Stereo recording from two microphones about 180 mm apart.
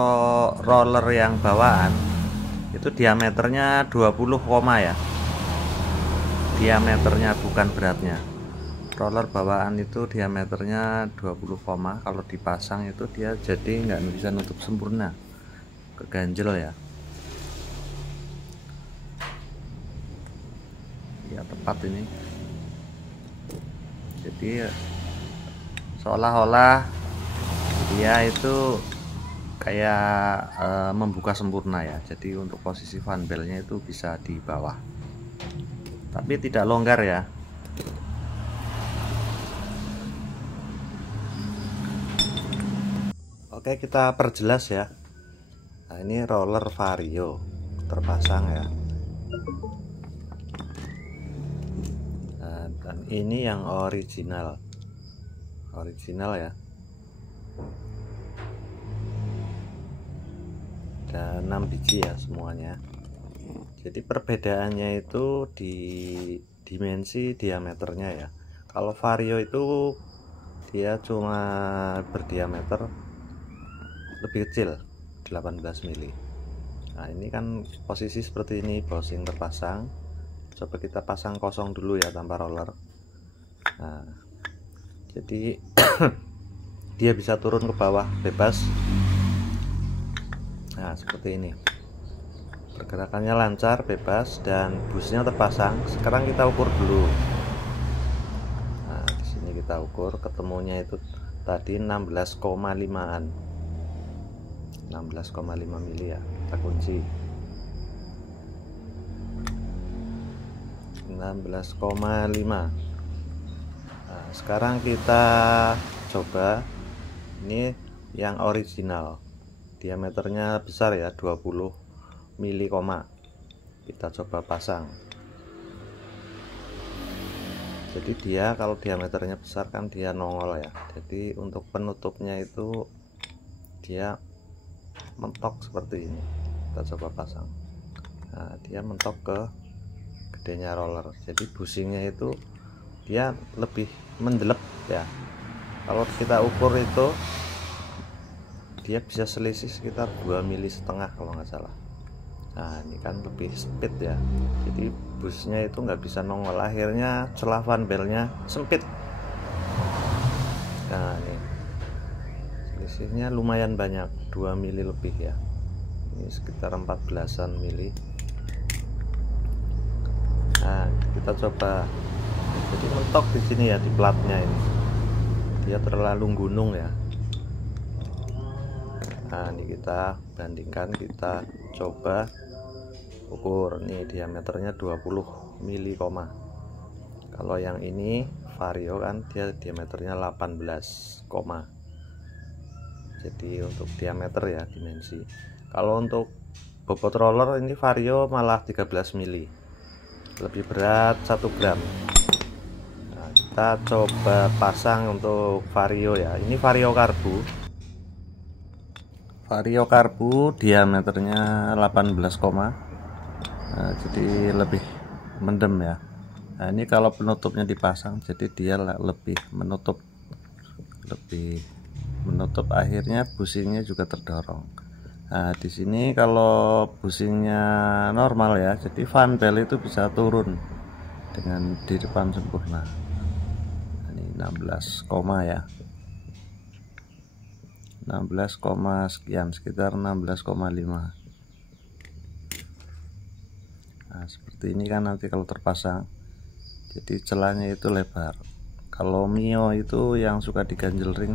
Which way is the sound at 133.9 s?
20° left (ahead or behind).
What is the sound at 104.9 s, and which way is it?
Speech, 20° left (ahead or behind).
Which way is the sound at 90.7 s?
20° left (ahead or behind).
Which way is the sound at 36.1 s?
Centre (ahead or behind).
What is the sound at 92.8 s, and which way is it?
Speech, 20° left (ahead or behind).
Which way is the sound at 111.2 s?
20° left (ahead or behind).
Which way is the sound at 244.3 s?
25° left (ahead or behind).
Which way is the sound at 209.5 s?
25° left (ahead or behind).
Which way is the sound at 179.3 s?
15° left (ahead or behind).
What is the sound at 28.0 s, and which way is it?
Speech, centre (ahead or behind).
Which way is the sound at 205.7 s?
20° left (ahead or behind).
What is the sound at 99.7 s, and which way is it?
Speech, 20° left (ahead or behind).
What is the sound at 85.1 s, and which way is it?
Speech, 15° left (ahead or behind).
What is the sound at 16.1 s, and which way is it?
Speech, 5° left (ahead or behind).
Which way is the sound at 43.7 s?
20° left (ahead or behind).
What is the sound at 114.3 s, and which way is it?
Speech, 20° left (ahead or behind).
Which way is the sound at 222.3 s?
25° left (ahead or behind).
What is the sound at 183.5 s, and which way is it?
Speech, 15° left (ahead or behind).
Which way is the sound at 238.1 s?
25° left (ahead or behind).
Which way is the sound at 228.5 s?
25° left (ahead or behind).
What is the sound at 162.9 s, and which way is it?
Speech, 15° left (ahead or behind).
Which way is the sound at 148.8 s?
20° left (ahead or behind).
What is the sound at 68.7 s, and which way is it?
Speech, 15° left (ahead or behind).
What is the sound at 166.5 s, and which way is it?
Speech, 15° left (ahead or behind).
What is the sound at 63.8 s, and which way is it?
Speech, 15° left (ahead or behind).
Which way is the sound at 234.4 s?
25° left (ahead or behind).